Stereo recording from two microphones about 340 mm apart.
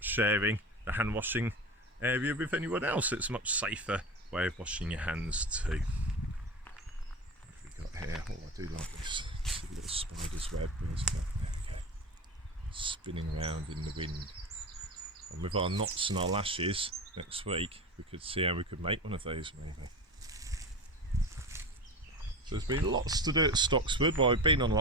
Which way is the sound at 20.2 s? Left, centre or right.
Centre.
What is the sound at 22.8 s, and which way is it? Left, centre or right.
Speech, centre.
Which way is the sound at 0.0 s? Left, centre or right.
Centre.